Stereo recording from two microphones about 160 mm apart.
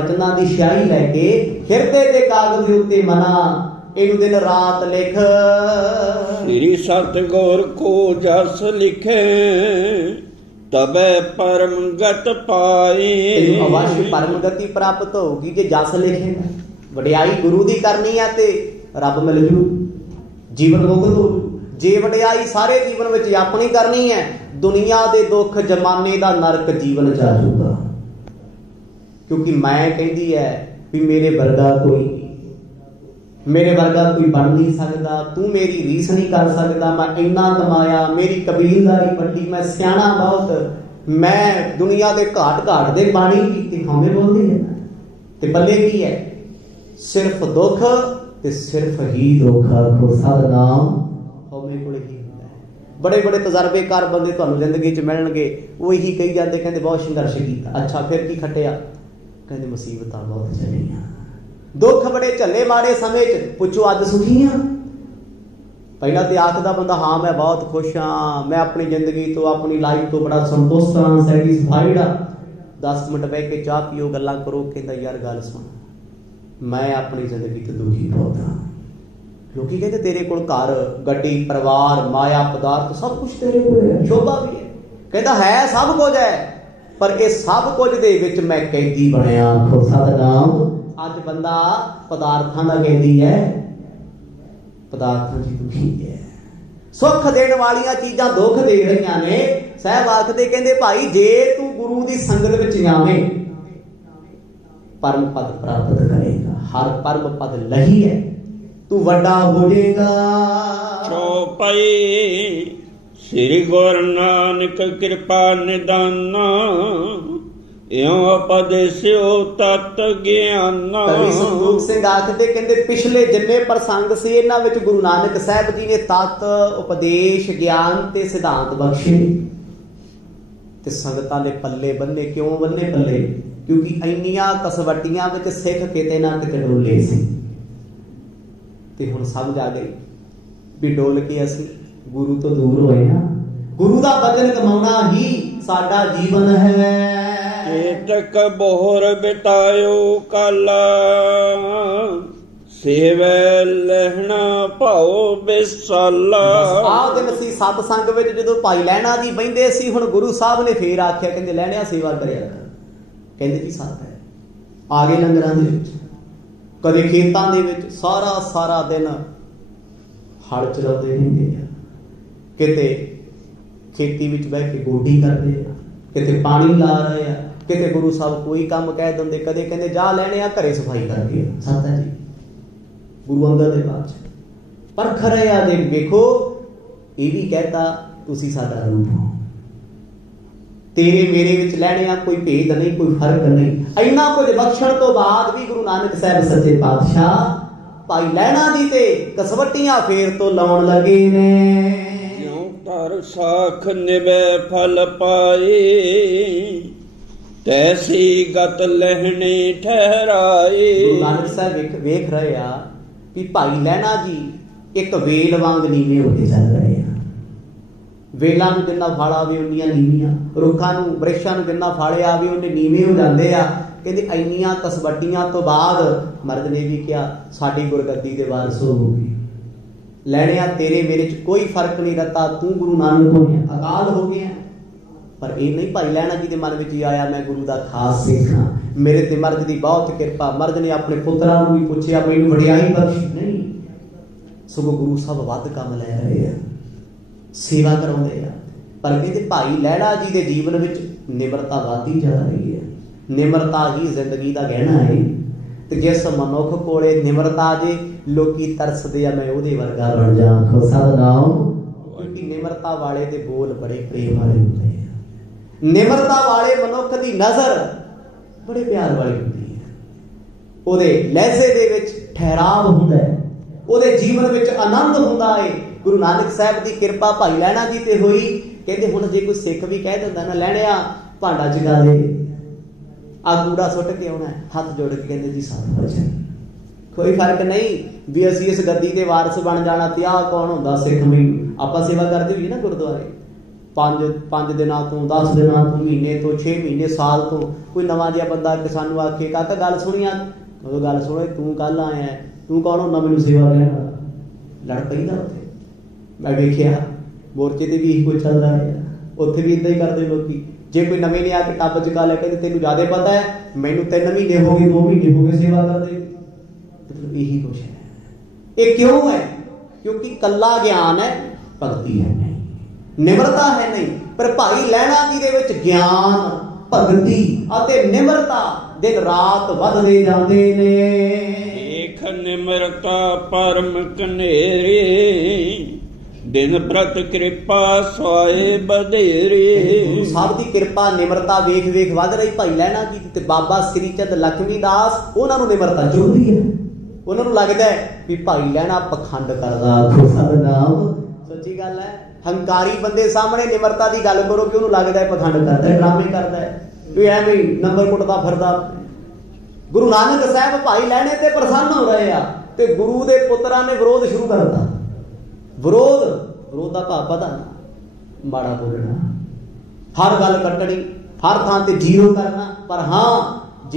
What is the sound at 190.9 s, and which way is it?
A man's voice, 25° left (ahead or behind).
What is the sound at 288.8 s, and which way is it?
A man's voice, 25° left (ahead or behind).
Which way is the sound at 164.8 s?
20° left (ahead or behind).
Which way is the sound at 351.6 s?
30° left (ahead or behind).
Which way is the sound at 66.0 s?
25° left (ahead or behind).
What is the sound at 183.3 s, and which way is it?
A man's voice, 25° left (ahead or behind).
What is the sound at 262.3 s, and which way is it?
A man's voice, 25° left (ahead or behind).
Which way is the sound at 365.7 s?
25° left (ahead or behind).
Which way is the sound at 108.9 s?
25° left (ahead or behind).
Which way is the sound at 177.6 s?
20° left (ahead or behind).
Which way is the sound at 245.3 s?
20° left (ahead or behind).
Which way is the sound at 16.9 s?
25° left (ahead or behind).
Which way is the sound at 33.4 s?
25° left (ahead or behind).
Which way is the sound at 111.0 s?
35° right (ahead or behind).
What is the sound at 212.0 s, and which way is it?
A man's voice, 25° left (ahead or behind).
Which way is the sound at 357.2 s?
25° left (ahead or behind).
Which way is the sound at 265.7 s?
20° left (ahead or behind).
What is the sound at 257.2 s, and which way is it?
A man's voice, 25° left (ahead or behind).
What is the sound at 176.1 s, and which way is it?
A man's voice, 25° left (ahead or behind).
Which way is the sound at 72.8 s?
25° left (ahead or behind).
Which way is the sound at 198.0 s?
25° left (ahead or behind).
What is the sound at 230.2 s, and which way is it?
A man's voice, 25° left (ahead or behind).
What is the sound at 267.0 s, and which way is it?
A man's voice, 25° left (ahead or behind).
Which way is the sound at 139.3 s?
25° left (ahead or behind).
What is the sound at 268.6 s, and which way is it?
A man's voice, 25° left (ahead or behind).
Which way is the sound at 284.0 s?
20° left (ahead or behind).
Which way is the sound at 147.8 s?
35° right (ahead or behind).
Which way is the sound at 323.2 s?
20° left (ahead or behind).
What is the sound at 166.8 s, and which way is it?
A man's voice, 25° left (ahead or behind).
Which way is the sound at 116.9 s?
40° right (ahead or behind).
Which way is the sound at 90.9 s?
25° left (ahead or behind).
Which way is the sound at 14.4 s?
25° left (ahead or behind).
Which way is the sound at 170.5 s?
25° left (ahead or behind).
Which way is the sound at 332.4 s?
35° right (ahead or behind).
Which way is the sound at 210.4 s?
30° right (ahead or behind).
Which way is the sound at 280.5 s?
25° left (ahead or behind).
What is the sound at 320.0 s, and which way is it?
A man's voice, 25° left (ahead or behind).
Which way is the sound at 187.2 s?
25° left (ahead or behind).